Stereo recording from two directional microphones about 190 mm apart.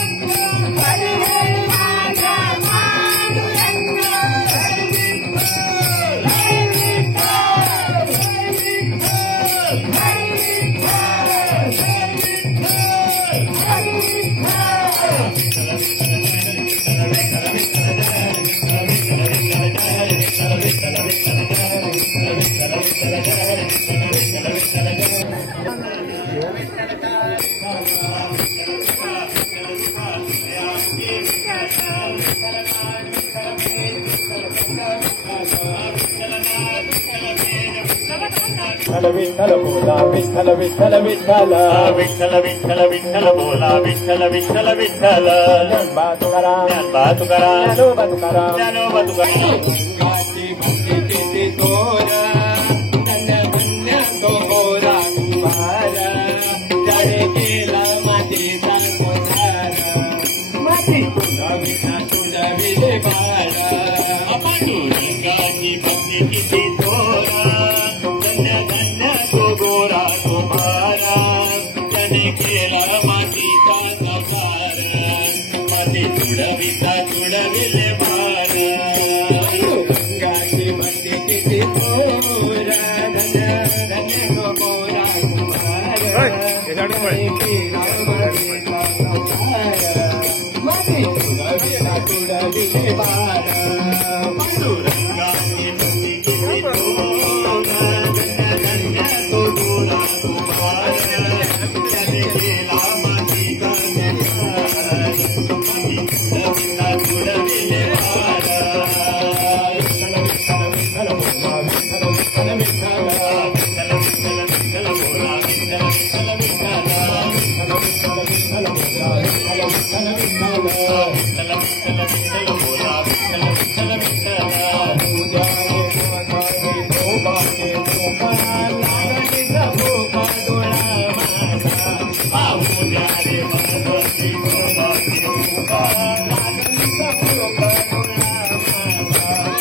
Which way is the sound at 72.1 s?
40° right (ahead or behind).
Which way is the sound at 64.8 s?
35° right (ahead or behind).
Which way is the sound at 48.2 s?
Centre (ahead or behind).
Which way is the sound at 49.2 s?
30° right (ahead or behind).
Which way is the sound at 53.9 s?
30° right (ahead or behind).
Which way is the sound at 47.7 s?
15° left (ahead or behind).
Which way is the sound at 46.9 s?
Centre (ahead or behind).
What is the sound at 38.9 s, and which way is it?
Music, centre (ahead or behind).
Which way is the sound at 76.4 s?
40° right (ahead or behind).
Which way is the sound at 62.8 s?
35° right (ahead or behind).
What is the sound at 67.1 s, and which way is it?
Music, 50° right (ahead or behind).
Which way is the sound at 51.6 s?
30° right (ahead or behind).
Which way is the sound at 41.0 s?
5° left (ahead or behind).